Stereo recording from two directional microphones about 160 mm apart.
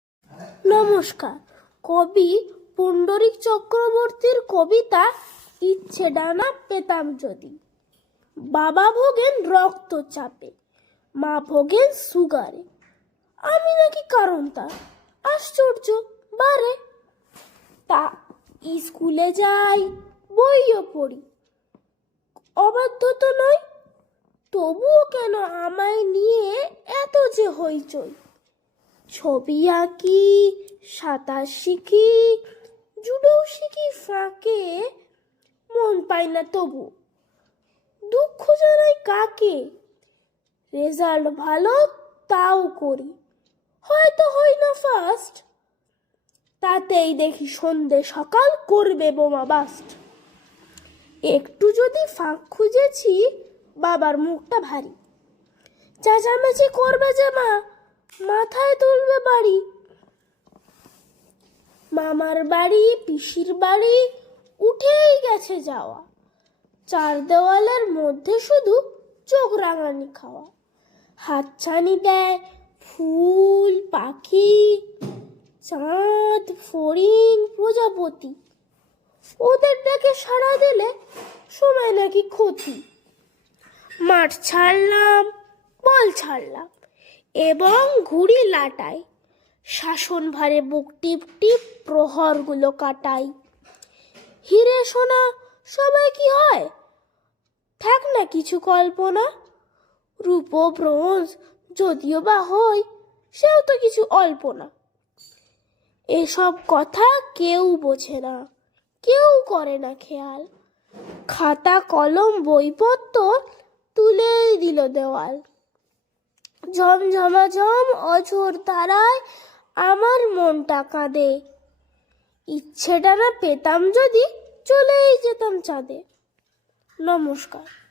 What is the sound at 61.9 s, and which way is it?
A woman's voice, 20° left (ahead or behind).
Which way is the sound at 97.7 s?
30° left (ahead or behind).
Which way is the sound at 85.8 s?
50° left (ahead or behind).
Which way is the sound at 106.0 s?
30° left (ahead or behind).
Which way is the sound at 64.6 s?
30° left (ahead or behind).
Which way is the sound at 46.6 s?
30° left (ahead or behind).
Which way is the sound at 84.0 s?
65° left (ahead or behind).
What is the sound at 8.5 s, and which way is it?
A woman's voice, 30° left (ahead or behind).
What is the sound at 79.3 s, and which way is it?
A child's voice, 20° left (ahead or behind).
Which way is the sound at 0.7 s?
25° left (ahead or behind).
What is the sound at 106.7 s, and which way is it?
A woman's voice, 35° left (ahead or behind).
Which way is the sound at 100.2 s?
30° left (ahead or behind).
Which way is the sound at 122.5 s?
25° left (ahead or behind).